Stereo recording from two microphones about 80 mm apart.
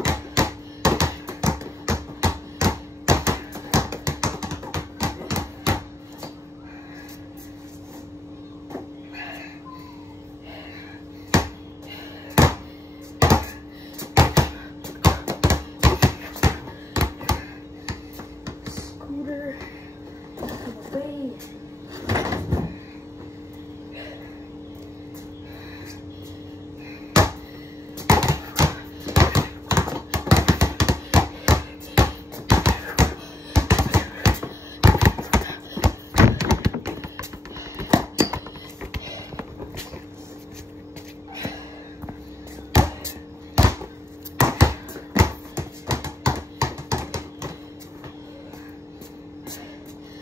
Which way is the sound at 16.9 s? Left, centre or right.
Right.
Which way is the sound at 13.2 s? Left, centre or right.
Right.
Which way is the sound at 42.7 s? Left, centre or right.
Right.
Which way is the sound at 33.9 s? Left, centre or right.
Right.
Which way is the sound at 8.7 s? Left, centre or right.
Right.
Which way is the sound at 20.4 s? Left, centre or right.
Right.